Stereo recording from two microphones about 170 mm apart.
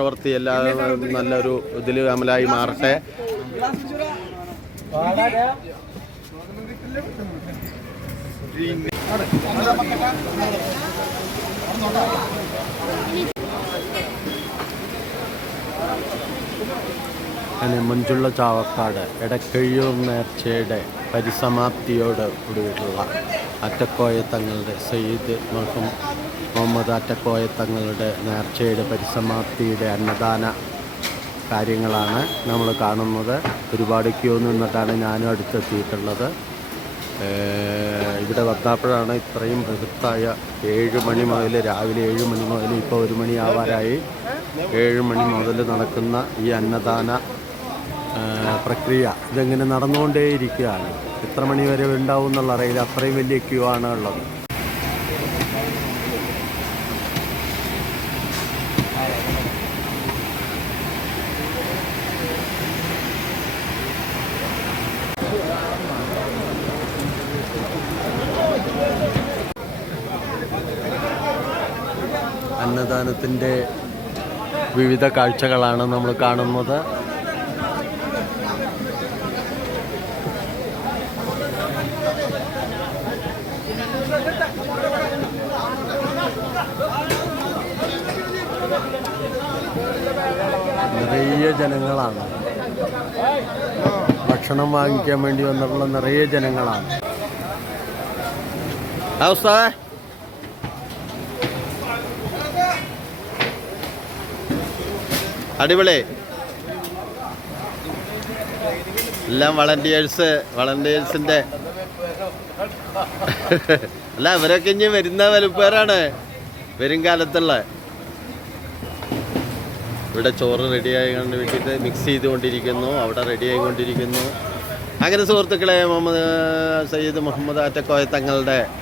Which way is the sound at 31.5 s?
5° right (ahead or behind).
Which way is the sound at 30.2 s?
10° right (ahead or behind).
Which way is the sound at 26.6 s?
Centre (ahead or behind).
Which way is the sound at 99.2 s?
10° right (ahead or behind).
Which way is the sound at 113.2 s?
5° right (ahead or behind).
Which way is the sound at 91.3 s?
10° right (ahead or behind).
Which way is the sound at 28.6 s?
5° right (ahead or behind).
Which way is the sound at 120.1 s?
5° right (ahead or behind).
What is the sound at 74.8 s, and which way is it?
Speech, 10° right (ahead or behind).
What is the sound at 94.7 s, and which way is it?
Speech, 15° right (ahead or behind).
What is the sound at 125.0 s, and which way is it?
Speech, 5° right (ahead or behind).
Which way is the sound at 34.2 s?
10° right (ahead or behind).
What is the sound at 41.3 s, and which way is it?
Speech, 5° right (ahead or behind).